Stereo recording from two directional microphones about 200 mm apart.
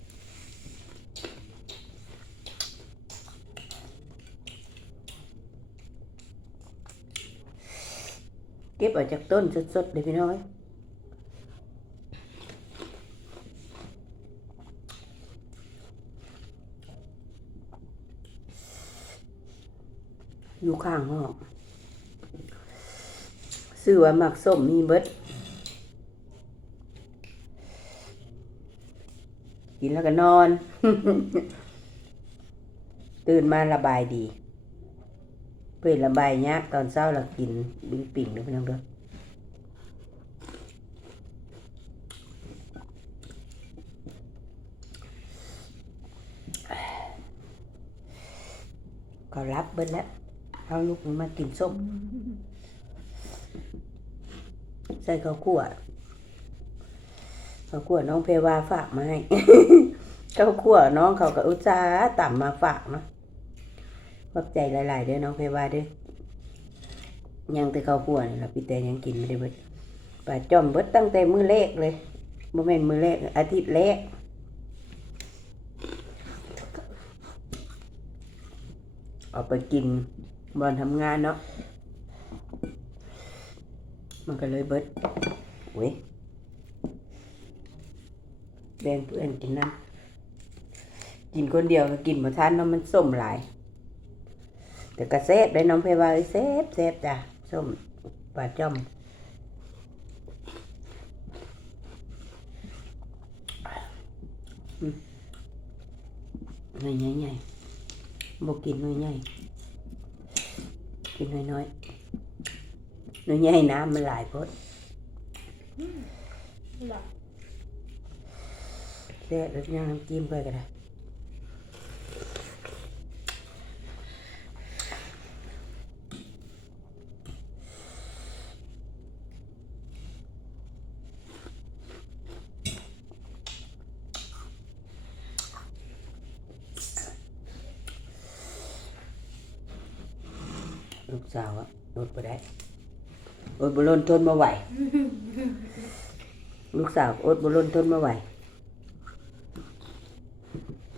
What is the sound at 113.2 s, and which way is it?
Speech, centre (ahead or behind).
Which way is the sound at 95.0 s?
5° right (ahead or behind).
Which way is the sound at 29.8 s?
5° right (ahead or behind).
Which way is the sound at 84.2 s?
Centre (ahead or behind).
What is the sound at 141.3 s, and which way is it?
Speech, 5° right (ahead or behind).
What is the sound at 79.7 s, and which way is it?
Speech, centre (ahead or behind).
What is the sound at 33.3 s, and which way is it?
Speech, 5° right (ahead or behind).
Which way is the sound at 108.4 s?
Centre (ahead or behind).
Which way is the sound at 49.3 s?
5° right (ahead or behind).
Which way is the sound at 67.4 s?
Centre (ahead or behind).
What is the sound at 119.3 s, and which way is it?
Speech, 5° right (ahead or behind).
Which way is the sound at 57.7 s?
Centre (ahead or behind).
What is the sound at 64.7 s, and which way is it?
Speech, 5° right (ahead or behind).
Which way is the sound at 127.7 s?
10° right (ahead or behind).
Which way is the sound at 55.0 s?
5° right (ahead or behind).